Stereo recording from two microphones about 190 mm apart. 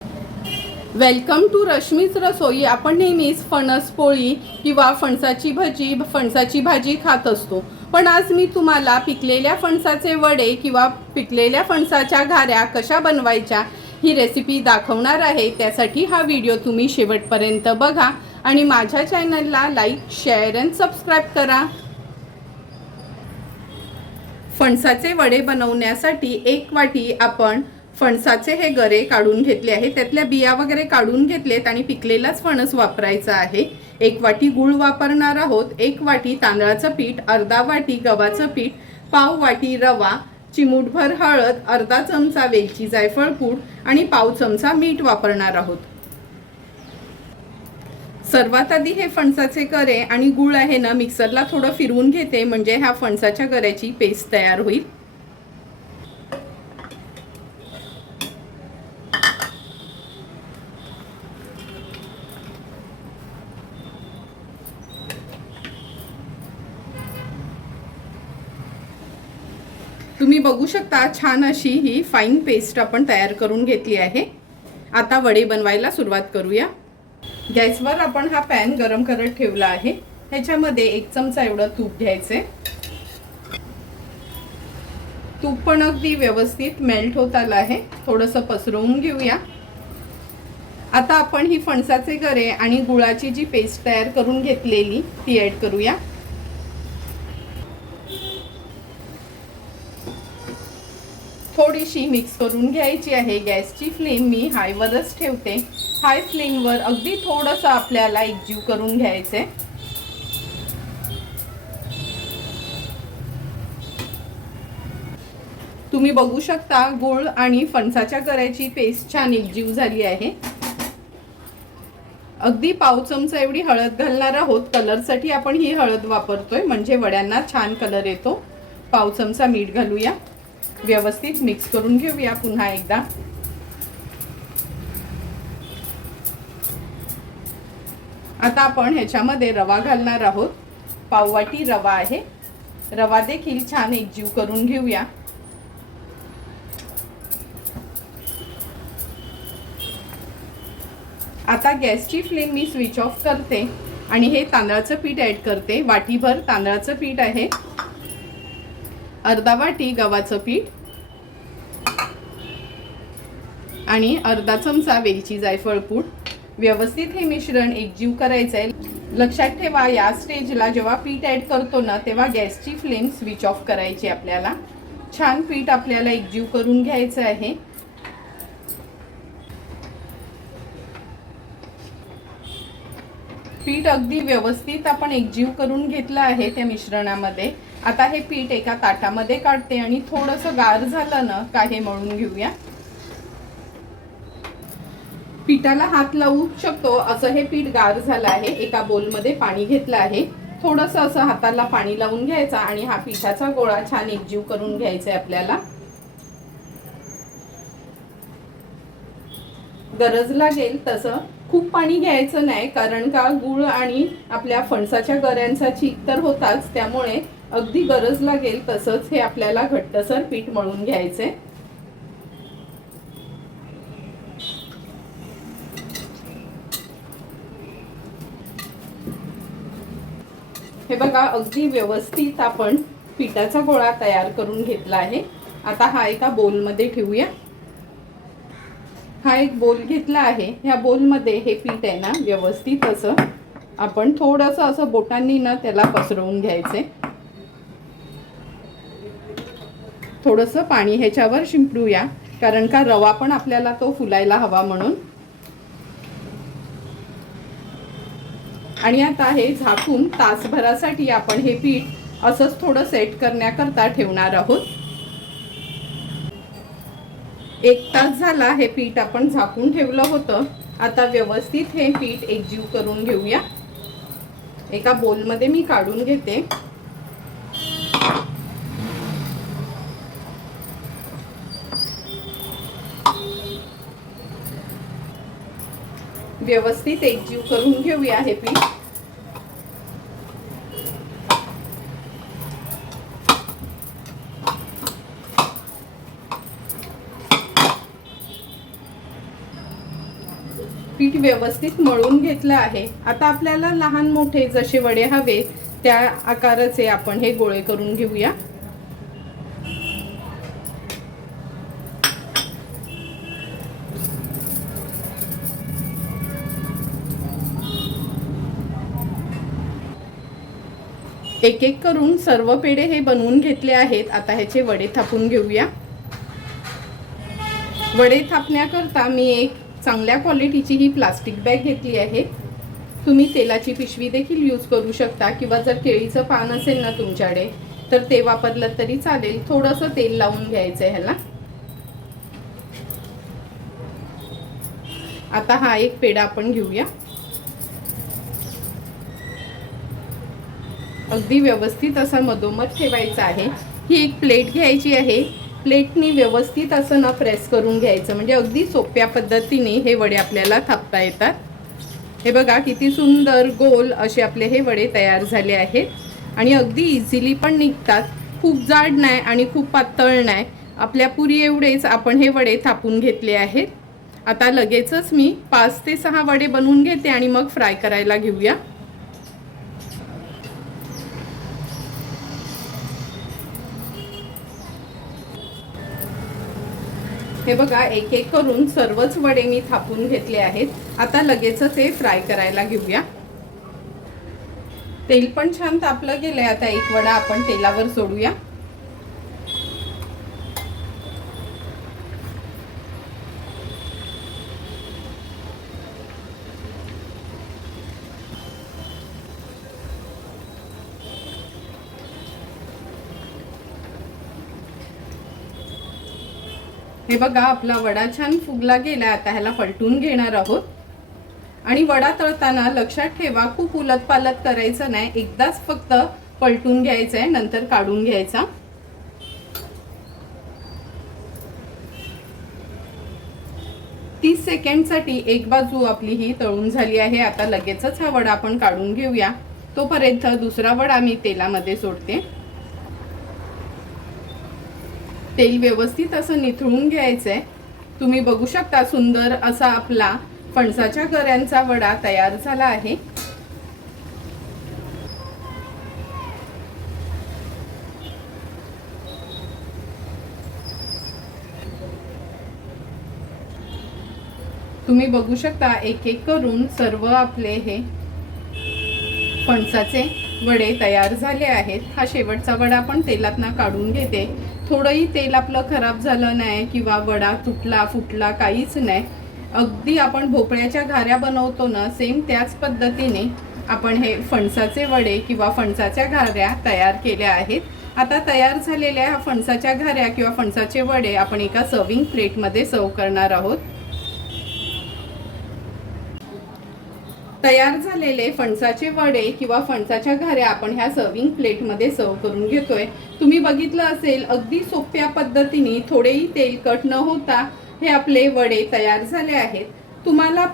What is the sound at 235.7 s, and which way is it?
A woman's voice, 35° left (ahead or behind).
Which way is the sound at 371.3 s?
65° left (ahead or behind).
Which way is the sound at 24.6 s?
65° left (ahead or behind).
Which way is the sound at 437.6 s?
50° left (ahead or behind).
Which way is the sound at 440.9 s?
45° left (ahead or behind).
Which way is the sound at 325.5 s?
70° left (ahead or behind).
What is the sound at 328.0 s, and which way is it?
A woman's voice, 70° left (ahead or behind).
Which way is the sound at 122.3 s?
50° left (ahead or behind).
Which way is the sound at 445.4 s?
50° left (ahead or behind).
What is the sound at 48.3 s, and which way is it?
A woman's voice, 75° left (ahead or behind).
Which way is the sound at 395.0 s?
55° left (ahead or behind).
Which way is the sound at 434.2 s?
45° left (ahead or behind).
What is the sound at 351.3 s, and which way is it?
A woman's voice, 60° left (ahead or behind).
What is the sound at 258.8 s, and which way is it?
A woman's voice, 55° left (ahead or behind).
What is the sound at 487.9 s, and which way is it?
A woman's voice, 55° left (ahead or behind).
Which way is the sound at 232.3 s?
30° left (ahead or behind).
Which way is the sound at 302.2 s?
55° left (ahead or behind).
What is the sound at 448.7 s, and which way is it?
A woman's voice, 50° left (ahead or behind).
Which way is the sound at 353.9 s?
75° left (ahead or behind).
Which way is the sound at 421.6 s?
55° left (ahead or behind).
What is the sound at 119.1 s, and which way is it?
A woman's voice, 35° left (ahead or behind).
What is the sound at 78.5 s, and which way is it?
A woman's voice, 55° left (ahead or behind).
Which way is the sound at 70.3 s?
70° left (ahead or behind).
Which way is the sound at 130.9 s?
45° left (ahead or behind).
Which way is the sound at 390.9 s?
70° left (ahead or behind).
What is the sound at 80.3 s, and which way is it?
A woman's voice, 55° left (ahead or behind).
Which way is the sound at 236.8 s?
50° left (ahead or behind).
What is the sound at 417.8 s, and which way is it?
A woman's voice, 55° left (ahead or behind).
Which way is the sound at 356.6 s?
50° left (ahead or behind).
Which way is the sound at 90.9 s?
50° left (ahead or behind).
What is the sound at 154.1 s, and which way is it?
A woman's voice, 50° left (ahead or behind).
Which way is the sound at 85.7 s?
50° left (ahead or behind).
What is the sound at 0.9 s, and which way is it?
A woman's voice, 20° left (ahead or behind).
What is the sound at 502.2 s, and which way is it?
A woman's voice, 60° left (ahead or behind).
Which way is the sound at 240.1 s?
45° left (ahead or behind).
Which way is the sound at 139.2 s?
50° left (ahead or behind).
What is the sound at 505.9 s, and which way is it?
A woman's voice, 60° left (ahead or behind).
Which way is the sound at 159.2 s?
50° left (ahead or behind).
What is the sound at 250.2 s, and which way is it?
A woman's voice, 55° left (ahead or behind).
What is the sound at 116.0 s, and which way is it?
A woman's voice, 40° left (ahead or behind).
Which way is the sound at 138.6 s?
50° left (ahead or behind).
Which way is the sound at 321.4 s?
70° left (ahead or behind).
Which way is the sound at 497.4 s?
70° left (ahead or behind).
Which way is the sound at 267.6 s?
70° left (ahead or behind).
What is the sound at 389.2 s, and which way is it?
A woman's voice, 65° left (ahead or behind).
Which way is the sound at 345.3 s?
65° left (ahead or behind).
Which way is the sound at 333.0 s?
60° left (ahead or behind).